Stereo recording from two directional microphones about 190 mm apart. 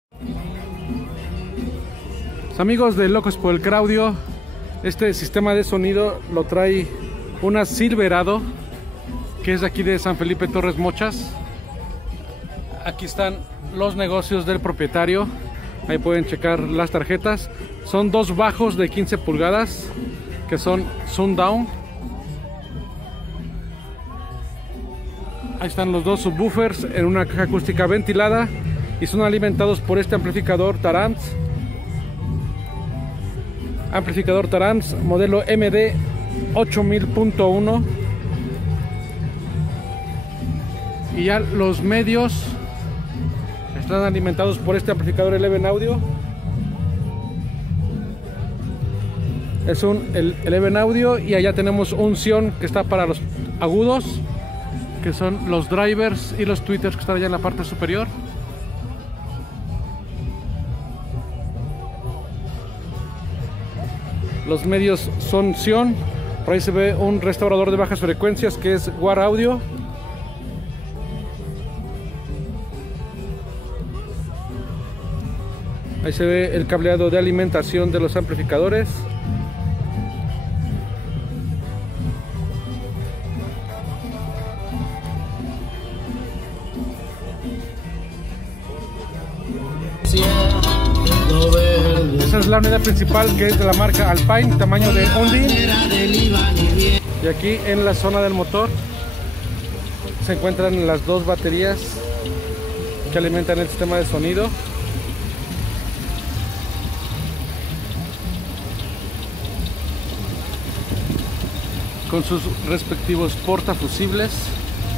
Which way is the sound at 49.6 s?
10° right (ahead or behind).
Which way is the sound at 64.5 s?
5° left (ahead or behind).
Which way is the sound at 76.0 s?
5° right (ahead or behind).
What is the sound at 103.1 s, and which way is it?
Speech, 10° right (ahead or behind).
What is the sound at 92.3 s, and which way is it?
Speech, 15° right (ahead or behind).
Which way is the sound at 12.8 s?
Centre (ahead or behind).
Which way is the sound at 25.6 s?
5° left (ahead or behind).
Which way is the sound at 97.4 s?
10° right (ahead or behind).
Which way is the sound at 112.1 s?
5° right (ahead or behind).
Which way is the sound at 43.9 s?
5° right (ahead or behind).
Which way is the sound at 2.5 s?
10° left (ahead or behind).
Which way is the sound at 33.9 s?
5° right (ahead or behind).